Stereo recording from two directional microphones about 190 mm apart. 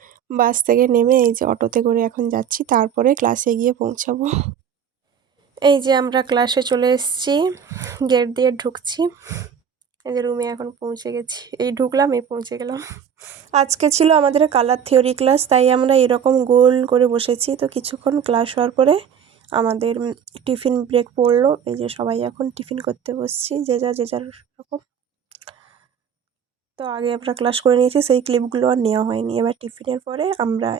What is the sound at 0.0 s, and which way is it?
Speech, 45° right (ahead or behind).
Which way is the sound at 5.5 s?
25° right (ahead or behind).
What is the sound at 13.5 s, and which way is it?
Speech, 35° right (ahead or behind).